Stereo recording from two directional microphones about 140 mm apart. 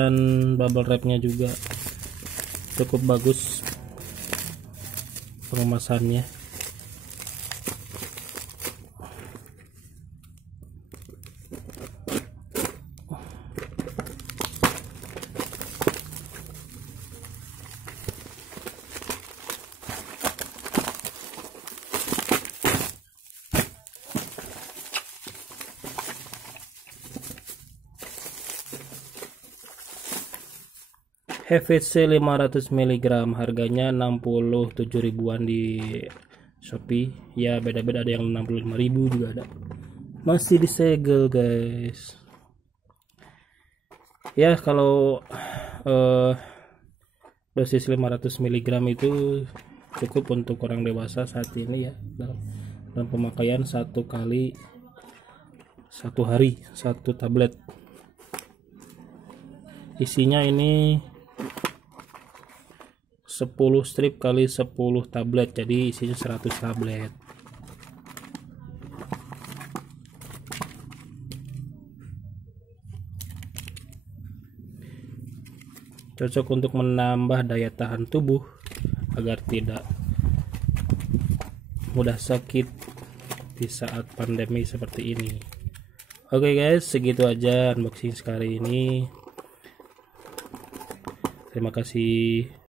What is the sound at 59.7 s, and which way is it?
Speech, 30° right (ahead or behind).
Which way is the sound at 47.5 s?
10° left (ahead or behind).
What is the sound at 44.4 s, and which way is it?
Speech, 10° left (ahead or behind).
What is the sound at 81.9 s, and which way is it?
Speech, centre (ahead or behind).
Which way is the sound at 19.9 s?
10° right (ahead or behind).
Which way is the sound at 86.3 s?
Centre (ahead or behind).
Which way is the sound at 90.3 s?
5° right (ahead or behind).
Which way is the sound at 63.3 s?
Centre (ahead or behind).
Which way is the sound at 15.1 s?
5° right (ahead or behind).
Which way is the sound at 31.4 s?
5° left (ahead or behind).